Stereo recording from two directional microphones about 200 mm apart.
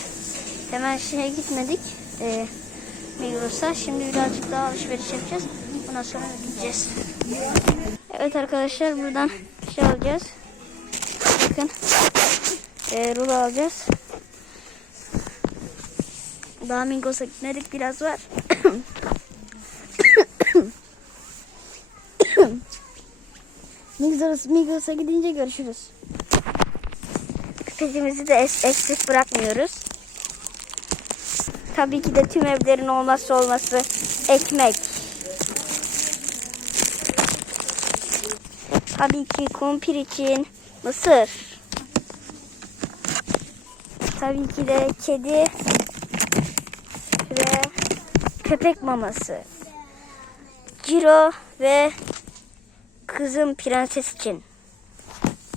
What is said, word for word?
Hemen şeye gitmedik. Ee, Migros'a. Şimdi birazcık daha alışveriş yapacağız. Ondan sonra gideceğiz. Evet arkadaşlar, buradan şey alacağız. Bakın. Ee, rulo alacağız. Daha Migros'a gitmedik. Biraz var. Migros, Migros'a gidince görüşürüz. Pipetimizi de eksik bırakmıyoruz. Tabii ki de tüm evlerin olmazsa olması ekmek. Tabii ki kumpir için mısır. Tabii ki de kedi ve köpek maması. Ciro ve kızım prenses için.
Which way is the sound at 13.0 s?
5° left (ahead or behind).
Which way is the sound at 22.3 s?
20° right (ahead or behind).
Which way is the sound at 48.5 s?
10° right (ahead or behind).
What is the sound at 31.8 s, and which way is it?
Speech, centre (ahead or behind).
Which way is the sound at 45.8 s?
40° right (ahead or behind).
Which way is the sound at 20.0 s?
5° right (ahead or behind).